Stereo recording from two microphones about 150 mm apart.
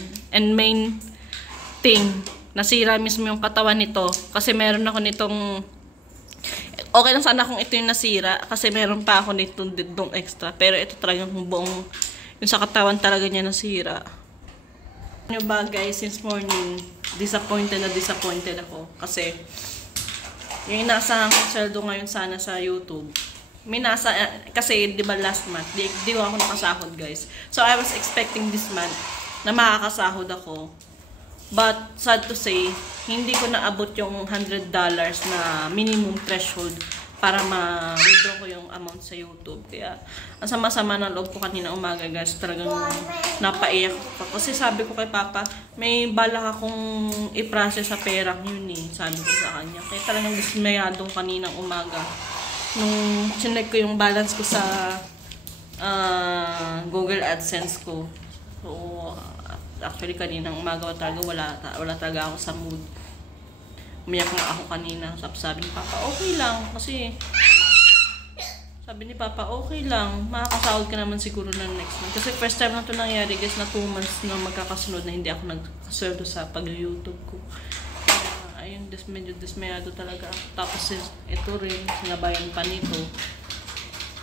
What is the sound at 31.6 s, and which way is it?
Speech, 10° left (ahead or behind).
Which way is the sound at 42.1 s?
10° left (ahead or behind).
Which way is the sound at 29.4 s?
5° left (ahead or behind).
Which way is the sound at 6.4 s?
15° left (ahead or behind).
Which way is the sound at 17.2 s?
Centre (ahead or behind).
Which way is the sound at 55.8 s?
5° left (ahead or behind).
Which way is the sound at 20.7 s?
5° left (ahead or behind).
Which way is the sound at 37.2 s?
5° left (ahead or behind).